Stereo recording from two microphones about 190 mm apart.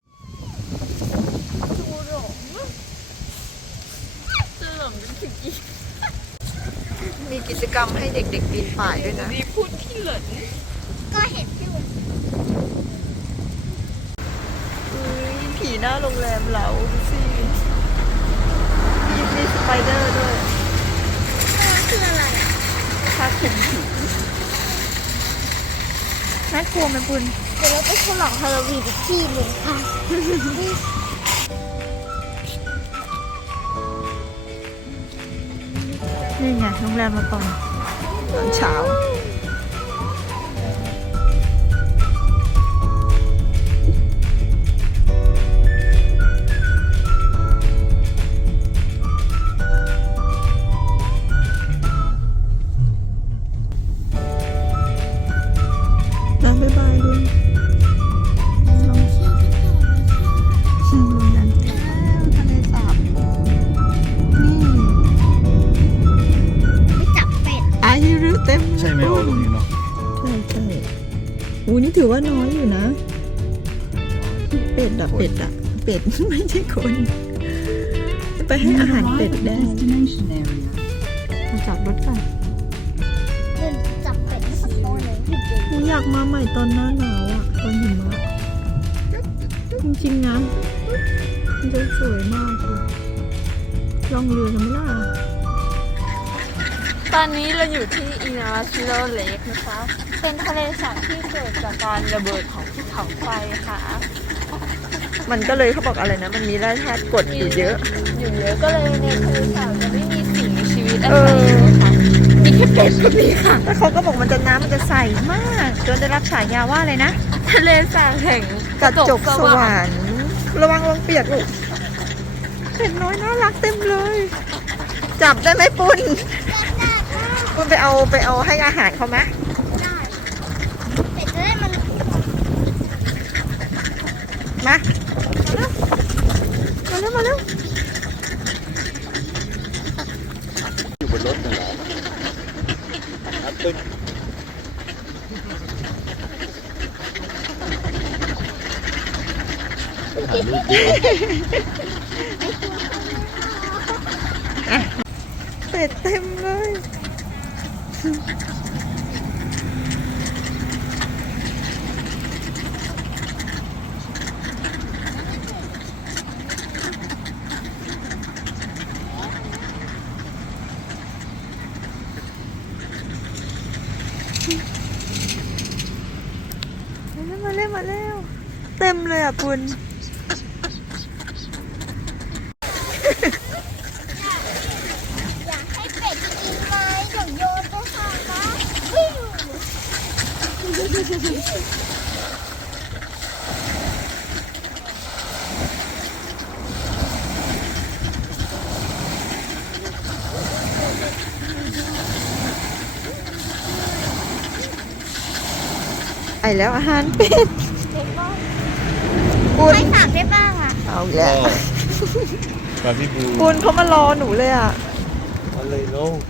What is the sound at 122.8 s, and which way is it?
Speech, 10° right (ahead or behind).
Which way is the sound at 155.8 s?
10° right (ahead or behind).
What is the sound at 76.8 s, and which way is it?
Speech, centre (ahead or behind).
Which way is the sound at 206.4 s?
15° right (ahead or behind).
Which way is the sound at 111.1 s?
5° right (ahead or behind).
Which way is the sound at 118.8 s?
20° right (ahead or behind).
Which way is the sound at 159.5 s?
45° left (ahead or behind).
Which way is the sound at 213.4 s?
10° right (ahead or behind).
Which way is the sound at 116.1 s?
5° right (ahead or behind).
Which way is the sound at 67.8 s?
20° right (ahead or behind).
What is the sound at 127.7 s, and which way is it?
Speech, 10° right (ahead or behind).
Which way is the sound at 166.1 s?
60° left (ahead or behind).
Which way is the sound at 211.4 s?
15° right (ahead or behind).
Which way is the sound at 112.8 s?
60° right (ahead or behind).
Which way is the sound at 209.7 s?
40° right (ahead or behind).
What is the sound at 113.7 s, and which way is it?
Speech, 15° right (ahead or behind).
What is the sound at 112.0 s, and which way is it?
Duck, 75° right (ahead or behind).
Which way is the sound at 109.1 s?
75° right (ahead or behind).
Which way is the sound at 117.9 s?
40° right (ahead or behind).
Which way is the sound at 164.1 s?
60° left (ahead or behind).